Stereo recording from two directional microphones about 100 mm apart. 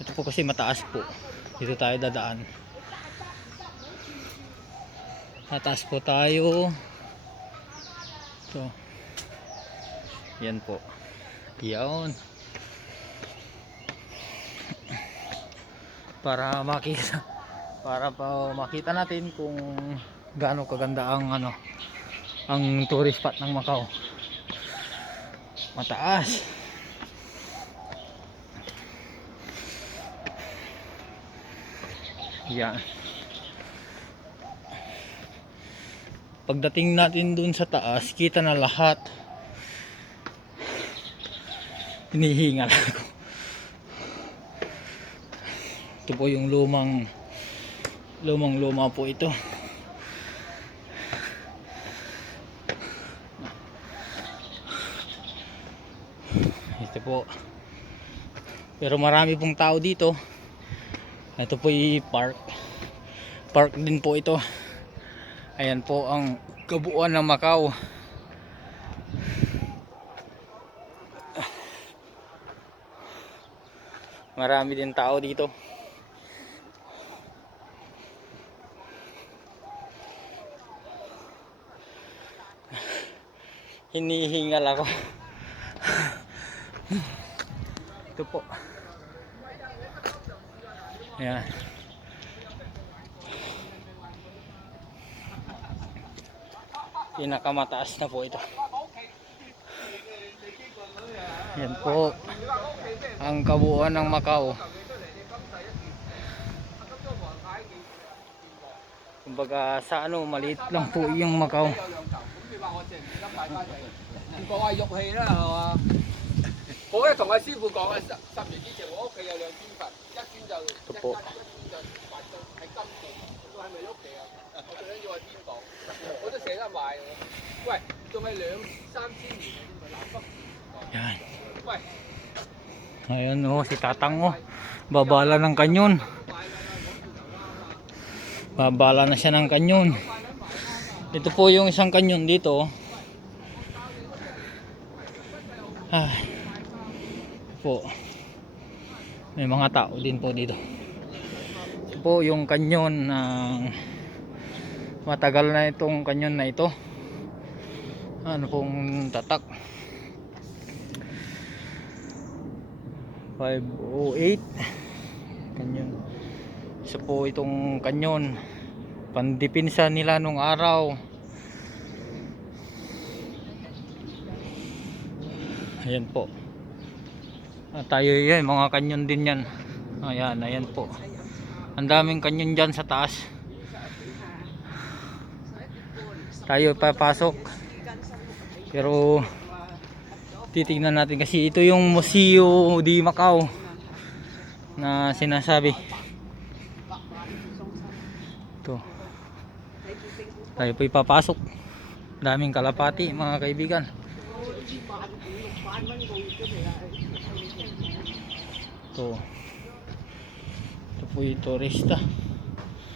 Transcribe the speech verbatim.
Ito po kasi mataas po. Dito tayo dadaan. Mataas po tayo. So, yan po. Yan. Para makita, para pa makita natin kung gaano kaganda ang ano, ang tourist spot ng Macau. Mataas. Yan. Pagdating natin dun sa taas, kita na lahat. Hinihingal ako. Ito po yung lumang lumang luma po ito. Ito po. Pero marami pong tao dito. Ito po yung park. Park din po ito. Ayan po ang kabuuan ng Macau. Marami din tao dito. Hinihingal ako. Ito po. Ayan. Pinakamataas na po ito. Yan po ang kabuuan ng Macau. Kumbaga sa ano, maliit lang po yung Macau. Ito po. Yan. Ayan o, oh, si Tatang o. Oh. Babala ng kanyon. Babala na siya ng kanyon. Ito po yung isang kanyon dito. Ah. Po. May mga tao din po dito. Ito po yung kanyon ng matagal na itong kanyon na ito. Ano pong tatak? five oh eight kanyon. Isa po itong kanyon, pandipinsa nila nung araw. Ayan po. Ah, tayo yan, mga kanyon din yan. Ayan, ayan po. Ang daming kanyon dyan sa taas. Tayo papasok. Pero titingnan natin kasi ito yung Museo de Macau na sinasabi. Ito. Tayo po ipapasok. Daming kalapati mga kaibigan. Ito. Ito po yung turista.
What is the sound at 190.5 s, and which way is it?
Speech, 75° left (ahead or behind).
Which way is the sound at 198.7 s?
50° left (ahead or behind).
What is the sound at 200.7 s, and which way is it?
Speech, 85° left.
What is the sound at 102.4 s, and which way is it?
Speech, 15° right (ahead or behind).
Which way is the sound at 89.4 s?
25° right (ahead or behind).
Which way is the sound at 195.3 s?
55° left (ahead or behind).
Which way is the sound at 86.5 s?
30° left (ahead or behind).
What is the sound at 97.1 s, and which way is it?
Speech, 50° left (ahead or behind).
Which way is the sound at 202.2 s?
60° left (ahead or behind).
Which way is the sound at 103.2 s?
Centre (ahead or behind).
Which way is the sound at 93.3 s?
80° left.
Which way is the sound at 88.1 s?
30° left (ahead or behind).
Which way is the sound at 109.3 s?
15° left (ahead or behind).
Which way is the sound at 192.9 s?
45° left (ahead or behind).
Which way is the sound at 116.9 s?
20° left (ahead or behind).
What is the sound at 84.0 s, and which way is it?
A man's voice, 90° left.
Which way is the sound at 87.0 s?
20° left (ahead or behind).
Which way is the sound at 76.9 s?
90° left.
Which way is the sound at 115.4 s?
30° left (ahead or behind).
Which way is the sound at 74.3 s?
40° left (ahead or behind).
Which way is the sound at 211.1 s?
70° left (ahead or behind).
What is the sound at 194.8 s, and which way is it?
Speech, 40° left (ahead or behind).